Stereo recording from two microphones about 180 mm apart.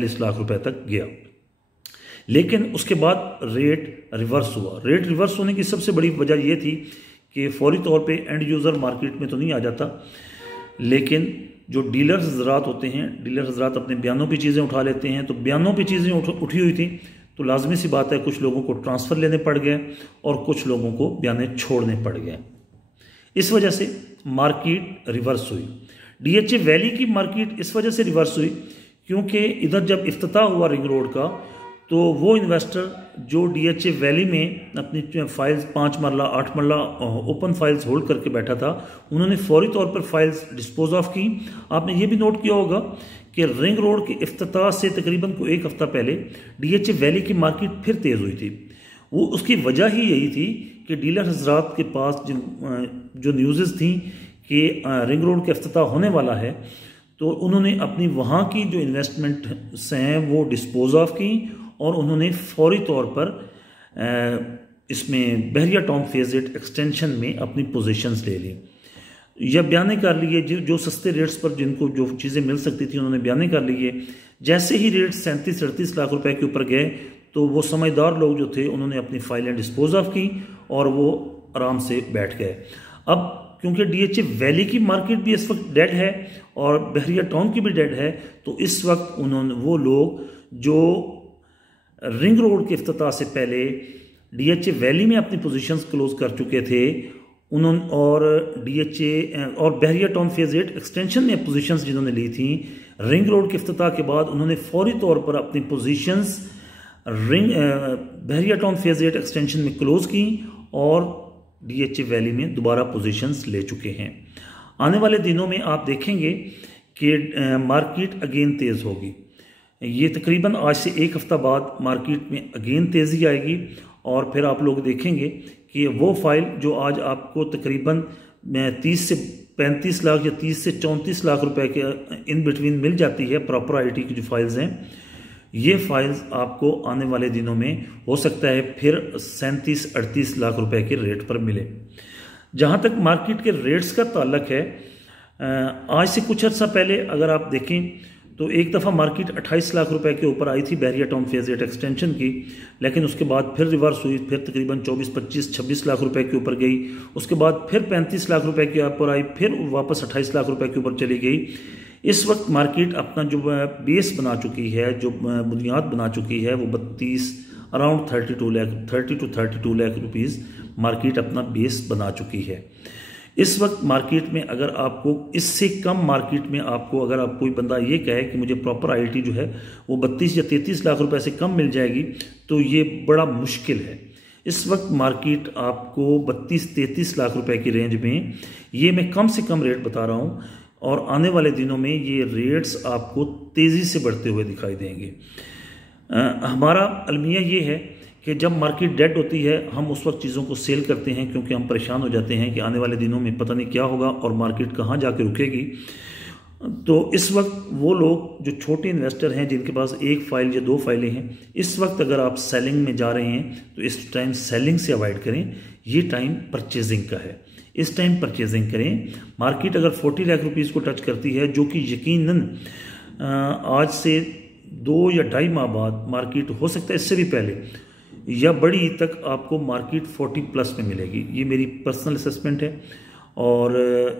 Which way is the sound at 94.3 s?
15° left (ahead or behind).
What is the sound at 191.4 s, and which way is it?
A man's voice, 15° left (ahead or behind).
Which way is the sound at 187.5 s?
10° left (ahead or behind).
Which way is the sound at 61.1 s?
5° left (ahead or behind).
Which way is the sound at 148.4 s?
5° left (ahead or behind).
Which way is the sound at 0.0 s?
15° left (ahead or behind).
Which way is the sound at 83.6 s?
10° left (ahead or behind).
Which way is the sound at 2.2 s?
10° left (ahead or behind).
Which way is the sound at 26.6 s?
10° left (ahead or behind).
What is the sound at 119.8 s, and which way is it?
A man's voice, 10° left (ahead or behind).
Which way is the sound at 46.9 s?
10° left (ahead or behind).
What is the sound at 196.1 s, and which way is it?
A man's voice, 10° left (ahead or behind).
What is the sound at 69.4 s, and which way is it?
A man's voice, 10° left (ahead or behind).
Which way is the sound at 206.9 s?
5° left (ahead or behind).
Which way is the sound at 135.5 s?
15° left (ahead or behind).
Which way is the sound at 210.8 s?
10° left (ahead or behind).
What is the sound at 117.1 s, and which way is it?
A man's voice, 5° left (ahead or behind).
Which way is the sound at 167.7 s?
10° left (ahead or behind).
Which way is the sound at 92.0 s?
10° left (ahead or behind).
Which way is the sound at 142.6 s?
10° left (ahead or behind).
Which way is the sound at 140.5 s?
15° left (ahead or behind).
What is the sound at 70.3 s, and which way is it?
A man's voice, 15° left (ahead or behind).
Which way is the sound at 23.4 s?
10° left (ahead or behind).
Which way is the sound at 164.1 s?
10° left (ahead or behind).